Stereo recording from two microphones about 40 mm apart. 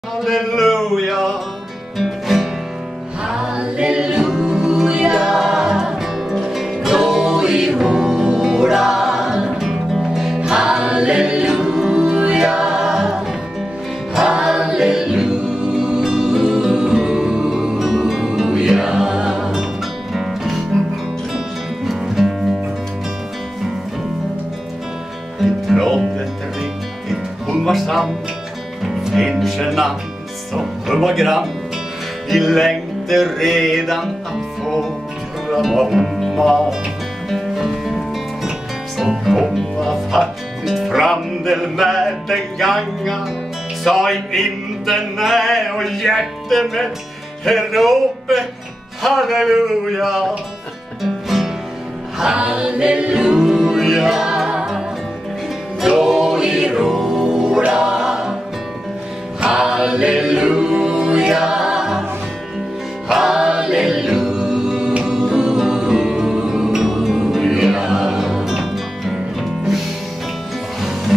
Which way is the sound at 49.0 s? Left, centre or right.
Centre.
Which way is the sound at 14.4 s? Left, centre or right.
Centre.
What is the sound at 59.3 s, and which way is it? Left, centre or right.
A capella, right.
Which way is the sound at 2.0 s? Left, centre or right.
Centre.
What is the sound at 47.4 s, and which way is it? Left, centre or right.
Music, centre.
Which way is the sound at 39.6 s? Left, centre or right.
Centre.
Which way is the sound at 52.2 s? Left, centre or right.
Right.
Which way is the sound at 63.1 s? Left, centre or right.
Centre.